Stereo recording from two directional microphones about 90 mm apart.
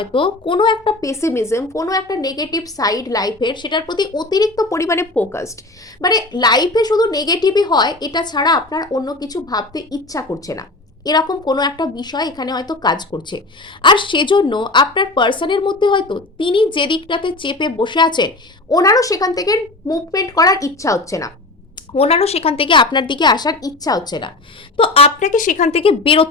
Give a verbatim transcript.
তো কোনো একটা পেসিমিজম, কোনো একটা নেগেটিভ সাইড লাইফের, সেটার প্রতি অতিরিক্ত পরিমাণে ফোকাসড, মানে লাইফে শুধু নেগেটিভই হয় এটা ছাড়া আপনার অন্য কিছু ভাবতে ইচ্ছা করছে না, এরকম কোনো একটা বিষয় এখানে হয়তো কাজ করছে। আর সেজন্য আপনার পার্সনের মধ্যে হয়তো তিনি যে দিকটাতে চেপে বসে আছেন ওনারও সেখান থেকে মুভমেন্ট করার ইচ্ছা হচ্ছে না, ওনারও সেখান থেকে আপনার দিকে আসার ইচ্ছা হচ্ছে না, তো আপনাকে সেখান থেকে বেরোতে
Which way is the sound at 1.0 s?
30° left (ahead or behind).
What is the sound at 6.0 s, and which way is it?
A woman's voice, 45° left (ahead or behind).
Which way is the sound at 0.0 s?
70° left (ahead or behind).